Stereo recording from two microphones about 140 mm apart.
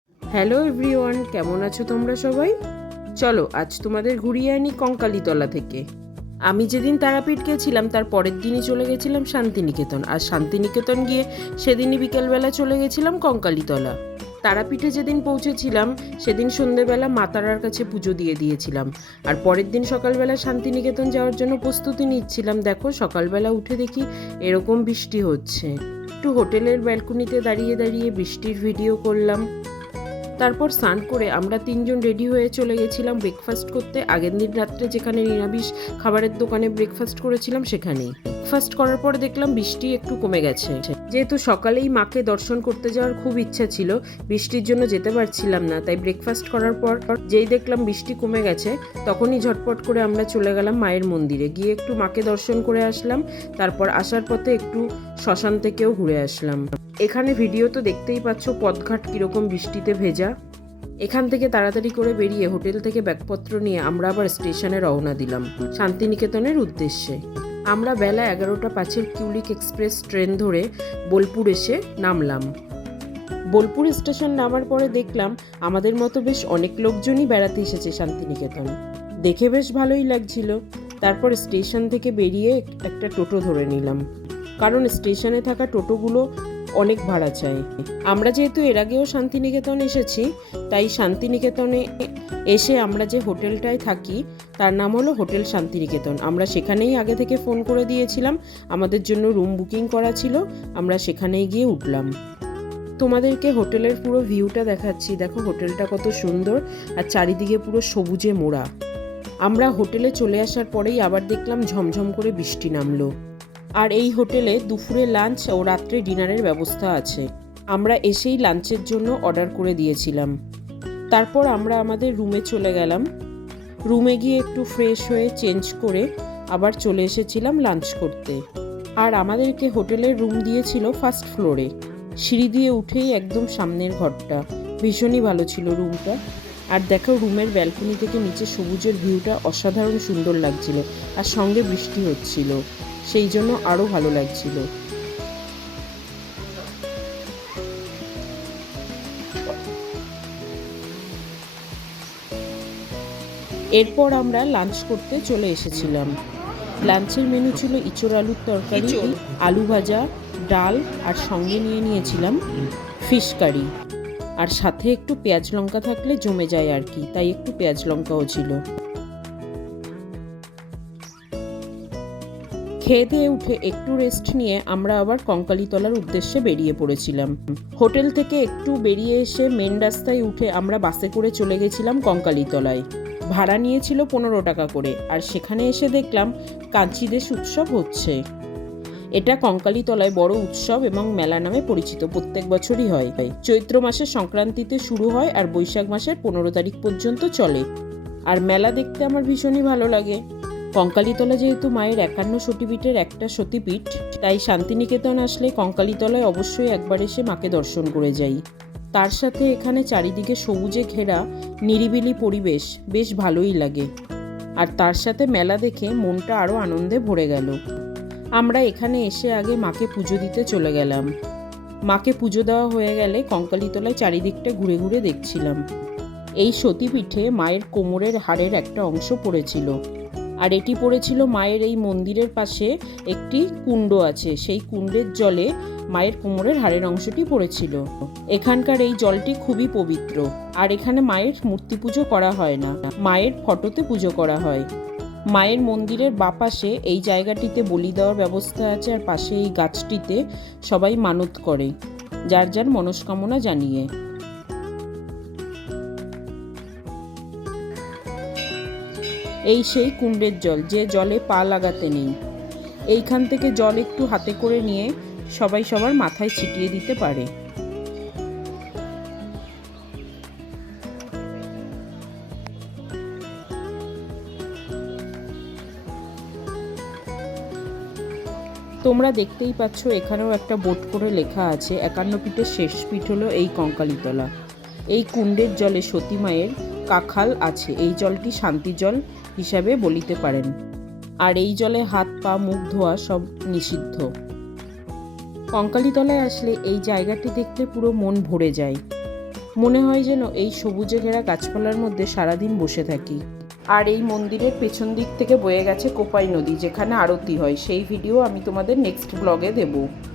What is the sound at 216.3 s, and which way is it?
Speech, 25° left (ahead or behind).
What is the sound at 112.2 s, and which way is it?
Speech, 25° left (ahead or behind).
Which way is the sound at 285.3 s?
20° left (ahead or behind).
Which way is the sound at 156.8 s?
40° left (ahead or behind).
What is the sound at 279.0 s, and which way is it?
Speech, 30° left (ahead or behind).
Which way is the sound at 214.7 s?
35° left (ahead or behind).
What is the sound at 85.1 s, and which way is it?
A woman's voice, 35° left (ahead or behind).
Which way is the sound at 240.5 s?
40° left (ahead or behind).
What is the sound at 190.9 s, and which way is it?
Speech, 25° left (ahead or behind).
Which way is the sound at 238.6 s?
35° left (ahead or behind).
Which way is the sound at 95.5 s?
30° left (ahead or behind).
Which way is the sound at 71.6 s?
25° left (ahead or behind).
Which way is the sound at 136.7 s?
45° left (ahead or behind).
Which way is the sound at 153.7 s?
40° left (ahead or behind).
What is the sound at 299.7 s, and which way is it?
Speech, 35° left (ahead or behind).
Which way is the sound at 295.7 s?
30° left (ahead or behind).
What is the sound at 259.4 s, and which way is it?
Speech, 35° left (ahead or behind).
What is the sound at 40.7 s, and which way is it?
Speech, 25° left (ahead or behind).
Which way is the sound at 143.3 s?
25° left (ahead or behind).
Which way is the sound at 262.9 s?
30° left (ahead or behind).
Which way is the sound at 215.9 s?
Centre (ahead or behind).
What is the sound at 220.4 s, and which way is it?
Speech, 30° left (ahead or behind).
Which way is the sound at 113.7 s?
35° left (ahead or behind).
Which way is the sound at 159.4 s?
45° left (ahead or behind).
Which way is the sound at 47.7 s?
25° left (ahead or behind).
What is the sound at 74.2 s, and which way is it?
A woman's voice, 25° left (ahead or behind).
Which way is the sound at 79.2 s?
35° left (ahead or behind).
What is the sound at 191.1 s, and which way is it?
Speech, 40° left (ahead or behind).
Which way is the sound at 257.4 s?
Centre (ahead or behind).